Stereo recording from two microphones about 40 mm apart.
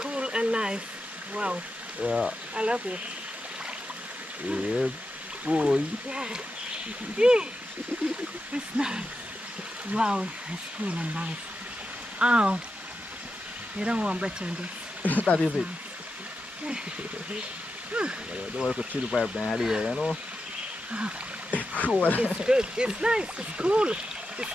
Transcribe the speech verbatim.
Cool and nice. Wow. Yeah. I love it. Yeah, boy. Yeah. It's nice. Wow, it's cool and nice. Oh, you don't want better than this. That is it. Don't want to chill vibe down here, you know. It's cool. It's good. It's nice. It's cool. It's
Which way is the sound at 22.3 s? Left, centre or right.
Right.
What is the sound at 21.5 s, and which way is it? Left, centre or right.
Speech, left.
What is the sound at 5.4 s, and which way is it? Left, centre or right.
Speech, right.